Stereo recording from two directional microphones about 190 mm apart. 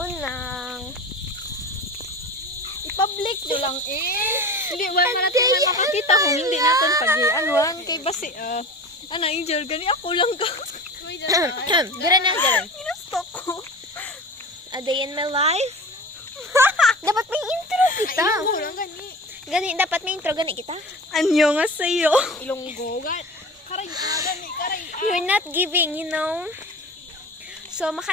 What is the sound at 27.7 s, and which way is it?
Speech, 5° right (ahead or behind).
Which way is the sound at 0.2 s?
5° left (ahead or behind).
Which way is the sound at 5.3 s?
20° right (ahead or behind).